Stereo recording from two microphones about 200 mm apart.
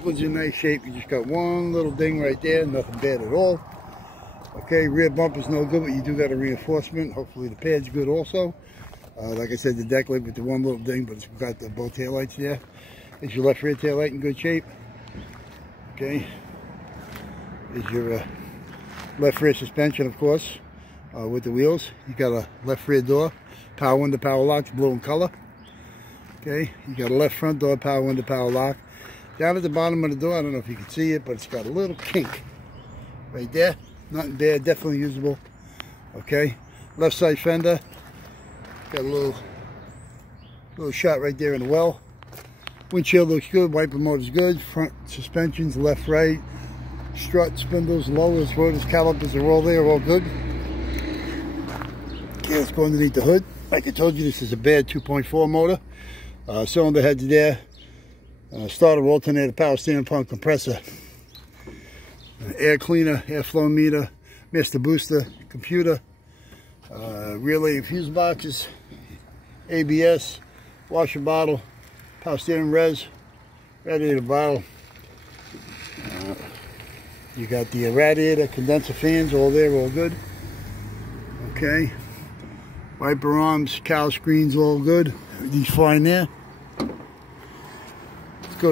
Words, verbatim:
It's in nice shape. You just got one little ding right there, nothing bad at all. Okay, rear bumper's no good, but you do got a reinforcement. Hopefully the pad's good also. Uh, like I said, the deck lid with the one little ding, but it's got the both taillights there. Is your left rear taillight in good shape? Okay. Is your uh, left rear suspension, of course, uh, with the wheels. You got a left rear door, power window, power locks, blue in color. Okay. You got a left front door, power window, power lock. Down at the bottom of the door, I don't know if you can see it, but it's got a little kink right there. Nothing bad, definitely usable. Okay, left side fender, got a little little shot right there in the well. Windshield looks good, wiper motor's good. Front suspensions, left, right. Strut, spindles, lowers, rotors, calipers are all there, all good. Okay, let's go underneath the hood. Like I told you, this is a bad two point four motor. Uh, cylinder heads there. Uh, starter, alternator, power steering pump, compressor, uh, air cleaner, airflow meter, master booster, computer, uh, relay and fuse boxes, A B S, washer bottle, power steering res, radiator bottle. Uh, you got the radiator, condenser fans, all there, all good. Okay. Wiper arms, cowl screens, all good. Everything's fine there.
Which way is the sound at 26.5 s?
5° left (ahead or behind).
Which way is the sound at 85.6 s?
35° left (ahead or behind).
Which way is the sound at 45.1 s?
5° right (ahead or behind).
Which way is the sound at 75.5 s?
60° left (ahead or behind).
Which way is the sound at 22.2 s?
Centre (ahead or behind).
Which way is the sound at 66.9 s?
15° left (ahead or behind).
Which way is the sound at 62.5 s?
5° left (ahead or behind).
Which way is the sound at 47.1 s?
20° left (ahead or behind).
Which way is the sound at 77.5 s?
10° left (ahead or behind).